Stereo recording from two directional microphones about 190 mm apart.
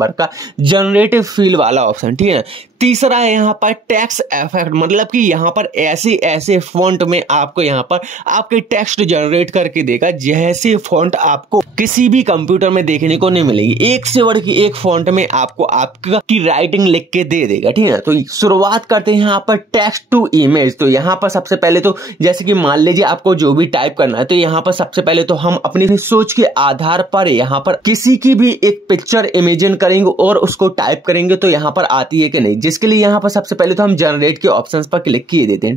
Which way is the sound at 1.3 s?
20° right (ahead or behind).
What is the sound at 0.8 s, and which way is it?
Speech, 10° right (ahead or behind).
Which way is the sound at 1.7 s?
40° right (ahead or behind).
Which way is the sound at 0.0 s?
25° right (ahead or behind).